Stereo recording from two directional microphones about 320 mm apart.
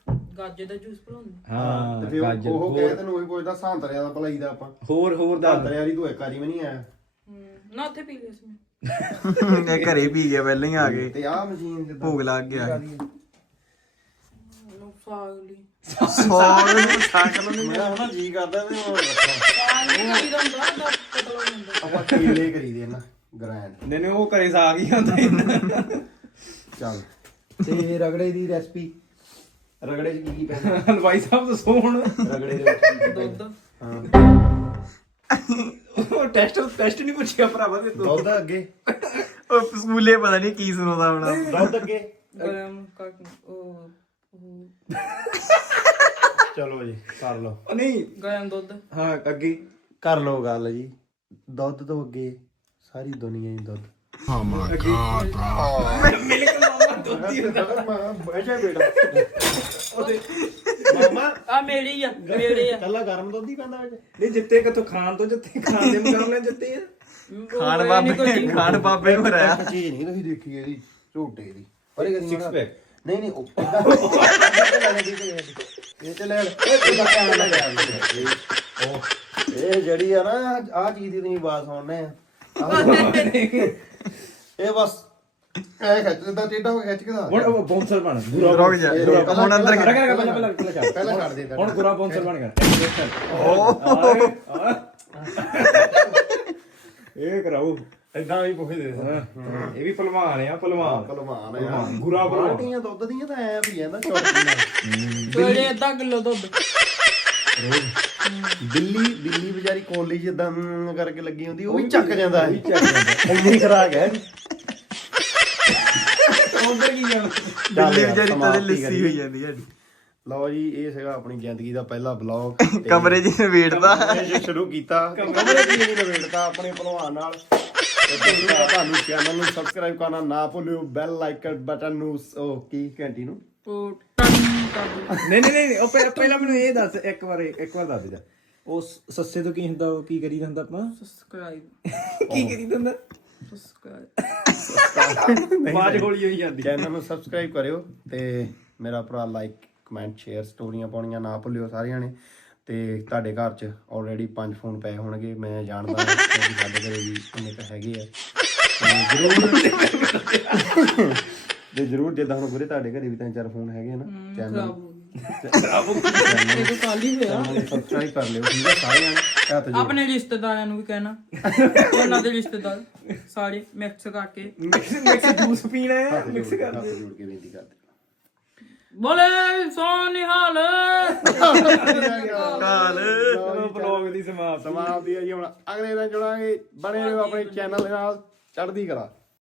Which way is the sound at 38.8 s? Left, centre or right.
Centre.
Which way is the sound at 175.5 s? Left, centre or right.
Right.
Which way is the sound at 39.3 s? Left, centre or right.
Centre.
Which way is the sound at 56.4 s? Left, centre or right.
Centre.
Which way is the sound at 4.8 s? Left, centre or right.
Right.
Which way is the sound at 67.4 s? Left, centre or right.
Centre.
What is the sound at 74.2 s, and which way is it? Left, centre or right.
Speech, centre.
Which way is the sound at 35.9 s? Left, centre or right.
Right.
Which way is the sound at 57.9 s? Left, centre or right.
Centre.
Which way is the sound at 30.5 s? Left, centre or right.
Right.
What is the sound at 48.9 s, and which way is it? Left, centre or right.
Speech, right.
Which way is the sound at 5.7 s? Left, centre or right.
Centre.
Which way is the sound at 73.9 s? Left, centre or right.
Centre.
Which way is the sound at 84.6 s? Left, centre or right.
Centre.